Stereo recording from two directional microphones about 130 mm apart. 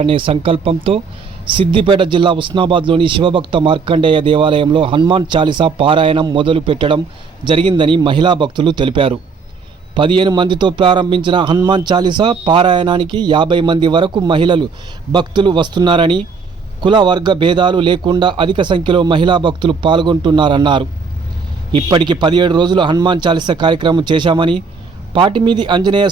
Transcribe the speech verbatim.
అనే సంకల్పంతో సిద్దిపేట జిల్లా ఉస్నాబాద్లోని శివభక్త మార్కండేయ దేవాలయంలో హనుమాన్ చాలీసా పారాయణం మొదలు పెట్టడం జరిగిందని మహిళా భక్తులు తెలిపారు. పదిహేను మందితో ప్రారంభించిన హనుమాన్ చాలీసా పారాయణానికి యాభై మంది వరకు మహిళలు భక్తులు వస్తున్నారని, కుల వర్గ భేదాలు లేకుండా అధిక సంఖ్యలో మహిళా భక్తులు పాల్గొంటున్నారన్నారు. ఇప్పటికి పదిహేడు రోజులు హనుమాన్ చాలీసా కార్యక్రమం చేశామని, పాటిమీది ఆంజనేయ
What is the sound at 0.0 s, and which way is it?
A man's voice, 45° right (ahead or behind).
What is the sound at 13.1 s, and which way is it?
A man's voice, 35° right (ahead or behind).